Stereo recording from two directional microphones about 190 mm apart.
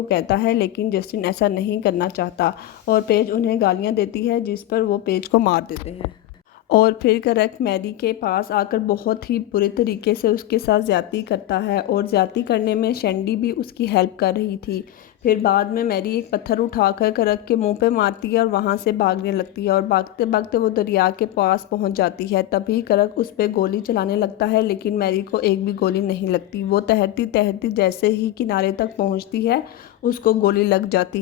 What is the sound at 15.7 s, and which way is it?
A woman's voice, 55° left (ahead or behind).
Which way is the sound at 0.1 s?
60° left (ahead or behind).